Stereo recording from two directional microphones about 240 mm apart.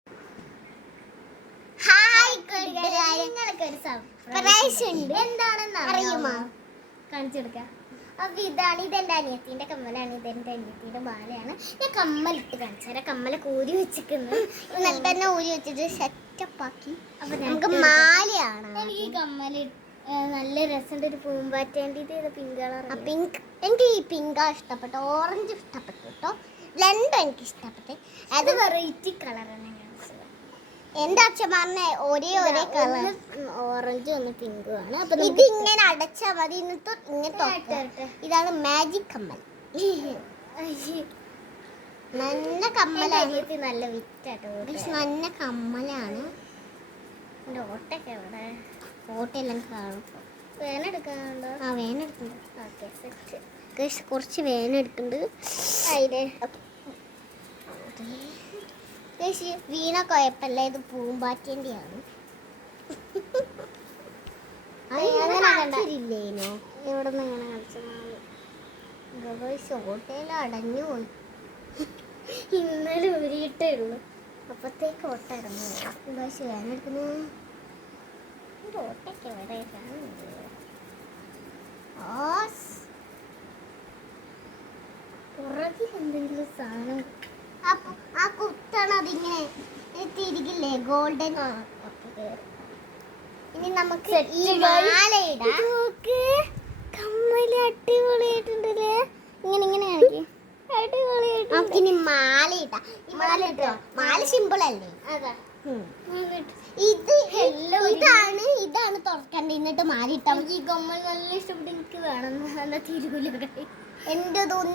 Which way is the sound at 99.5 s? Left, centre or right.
Centre.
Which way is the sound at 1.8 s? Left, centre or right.
Centre.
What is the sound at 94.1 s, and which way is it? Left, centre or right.
A child's voice, centre.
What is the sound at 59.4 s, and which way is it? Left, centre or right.
Speech, centre.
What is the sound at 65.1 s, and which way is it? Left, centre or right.
A child's voice, centre.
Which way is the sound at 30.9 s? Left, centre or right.
Centre.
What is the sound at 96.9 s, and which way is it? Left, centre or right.
Child singing, centre.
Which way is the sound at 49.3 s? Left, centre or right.
Centre.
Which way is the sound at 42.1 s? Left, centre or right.
Centre.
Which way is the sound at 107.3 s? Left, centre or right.
Centre.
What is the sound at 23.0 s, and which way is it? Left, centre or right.
A child's voice, centre.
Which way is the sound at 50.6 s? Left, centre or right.
Centre.